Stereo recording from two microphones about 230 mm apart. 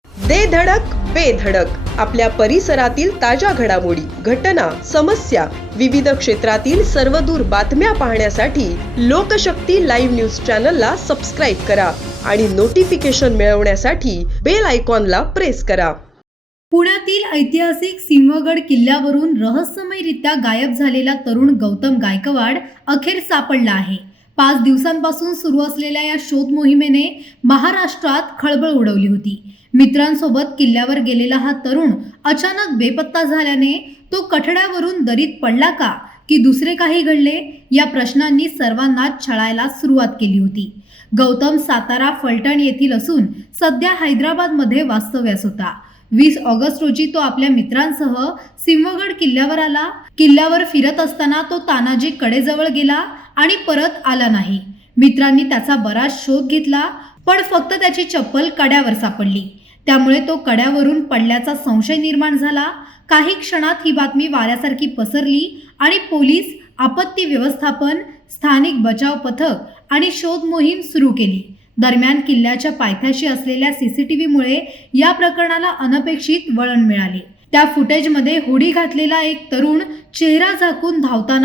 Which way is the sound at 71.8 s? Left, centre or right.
Left.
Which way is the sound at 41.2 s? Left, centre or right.
Left.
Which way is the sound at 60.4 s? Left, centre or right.
Left.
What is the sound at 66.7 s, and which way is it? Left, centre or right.
A woman's voice, left.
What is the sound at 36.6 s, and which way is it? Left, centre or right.
A woman's voice, left.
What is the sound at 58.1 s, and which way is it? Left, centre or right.
A woman's voice, left.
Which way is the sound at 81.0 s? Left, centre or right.
Left.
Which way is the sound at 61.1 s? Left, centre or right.
Left.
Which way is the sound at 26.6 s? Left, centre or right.
Left.